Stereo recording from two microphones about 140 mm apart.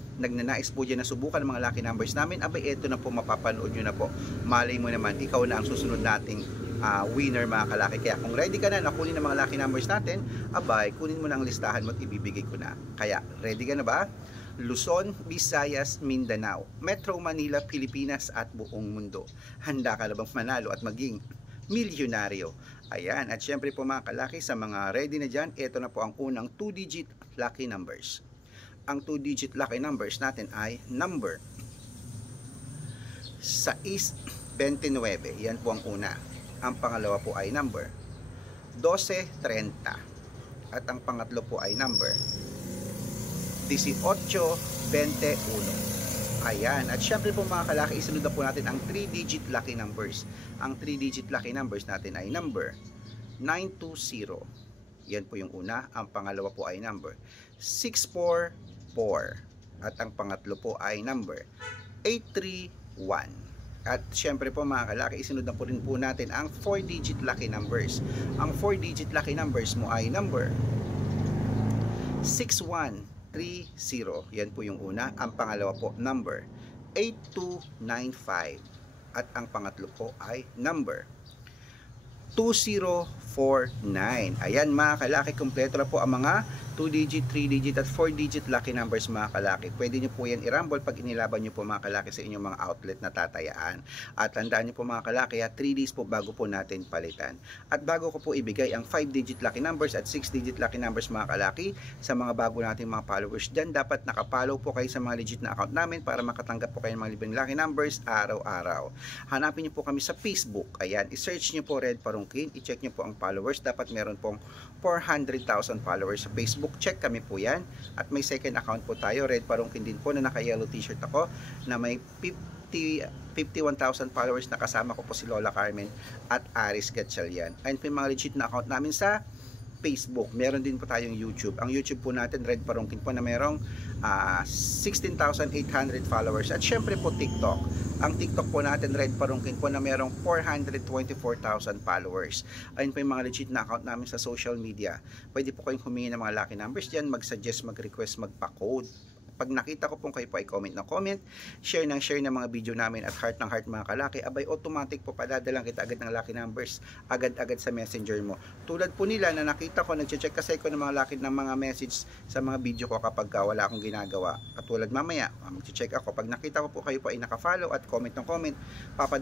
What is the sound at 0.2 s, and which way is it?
Speech, 5° right (ahead or behind).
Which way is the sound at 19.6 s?
Centre (ahead or behind).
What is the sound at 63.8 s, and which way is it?
Speech, 5° right (ahead or behind).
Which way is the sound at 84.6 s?
5° right (ahead or behind).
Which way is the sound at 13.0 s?
Centre (ahead or behind).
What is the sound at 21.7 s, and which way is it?
Speech, 5° right (ahead or behind).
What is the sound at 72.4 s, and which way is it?
Speech, centre (ahead or behind).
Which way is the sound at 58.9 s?
5° left (ahead or behind).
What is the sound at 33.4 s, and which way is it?
A man's voice, 5° right (ahead or behind).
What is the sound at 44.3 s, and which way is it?
Speech, centre (ahead or behind).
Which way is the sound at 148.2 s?
5° right (ahead or behind).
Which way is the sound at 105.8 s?
5° right (ahead or behind).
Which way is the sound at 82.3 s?
5° right (ahead or behind).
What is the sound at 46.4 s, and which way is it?
Speech, centre (ahead or behind).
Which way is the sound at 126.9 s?
5° right (ahead or behind).